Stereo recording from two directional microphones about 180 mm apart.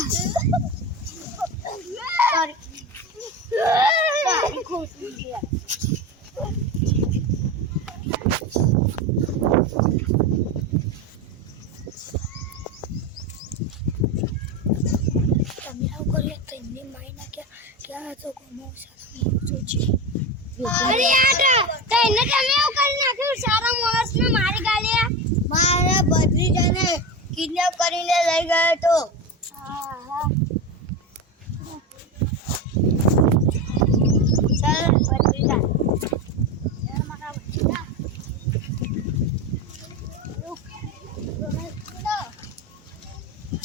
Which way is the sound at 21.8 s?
5° right (ahead or behind).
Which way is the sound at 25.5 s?
40° left (ahead or behind).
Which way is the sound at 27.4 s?
Centre (ahead or behind).